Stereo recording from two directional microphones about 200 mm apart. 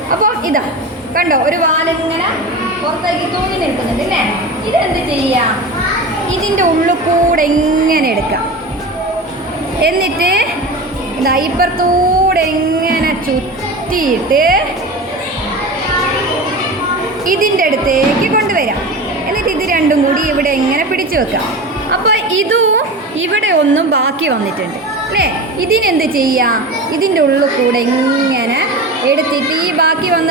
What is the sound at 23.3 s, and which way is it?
A woman's voice, 70° right (ahead or behind).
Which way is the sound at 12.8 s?
45° right (ahead or behind).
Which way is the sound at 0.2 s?
45° right (ahead or behind).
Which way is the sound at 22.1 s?
75° right (ahead or behind).